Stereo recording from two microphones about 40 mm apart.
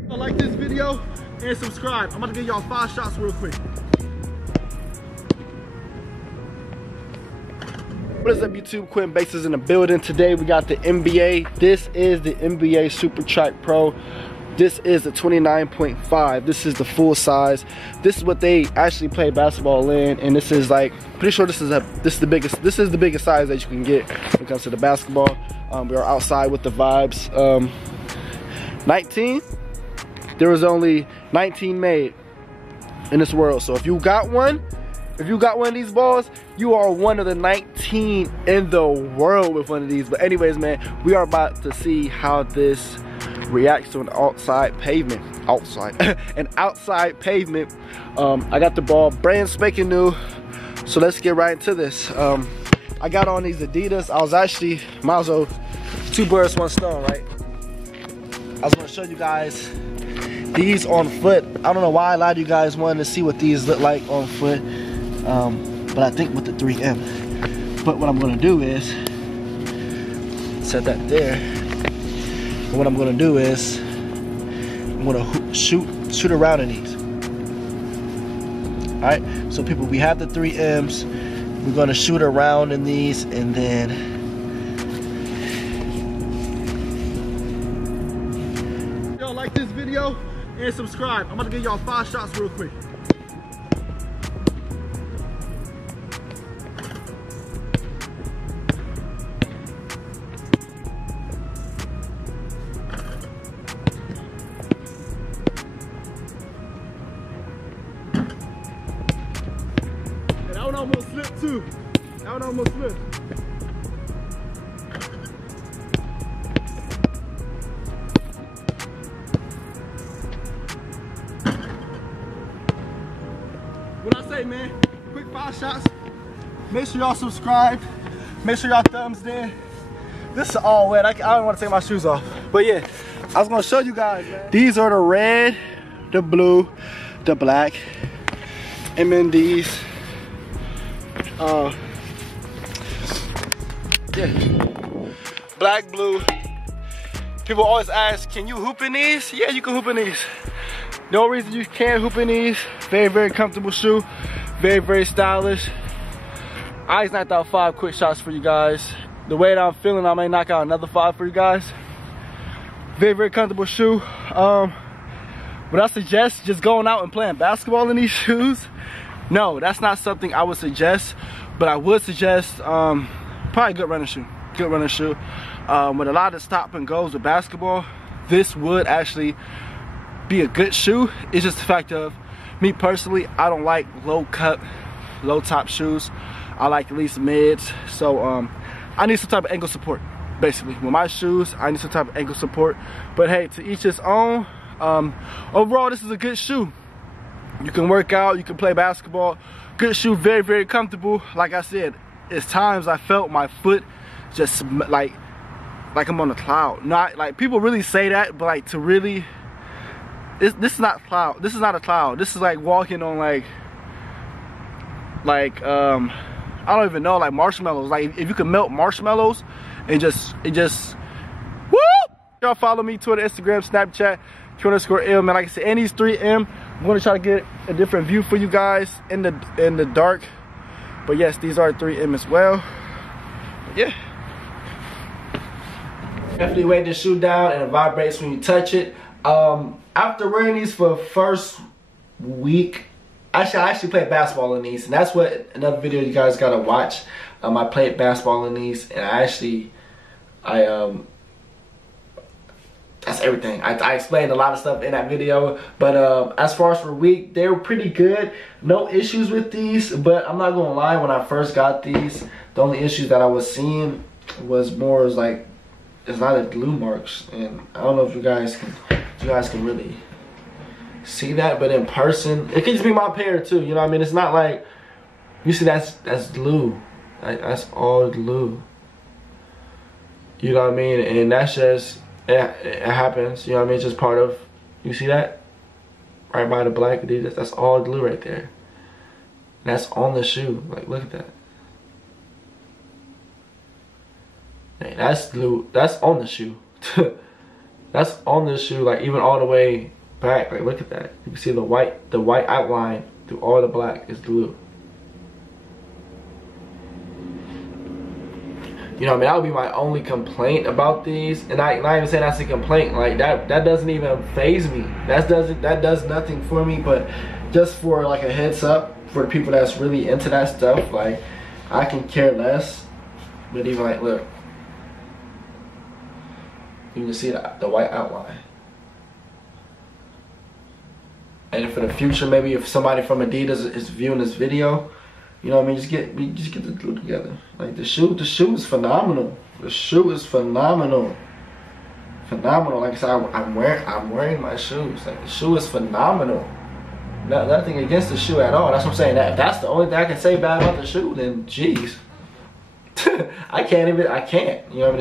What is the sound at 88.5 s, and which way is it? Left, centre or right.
Music, centre.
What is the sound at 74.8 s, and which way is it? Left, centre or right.
Speech, centre.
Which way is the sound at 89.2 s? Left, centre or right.
Centre.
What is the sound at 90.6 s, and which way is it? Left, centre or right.
Speech, centre.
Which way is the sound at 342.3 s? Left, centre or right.
Centre.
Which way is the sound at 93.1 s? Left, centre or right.
Centre.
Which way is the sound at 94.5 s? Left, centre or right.
Centre.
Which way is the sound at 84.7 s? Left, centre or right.
Centre.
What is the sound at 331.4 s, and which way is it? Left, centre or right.
Speech, centre.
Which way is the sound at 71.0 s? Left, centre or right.
Centre.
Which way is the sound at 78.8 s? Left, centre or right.
Centre.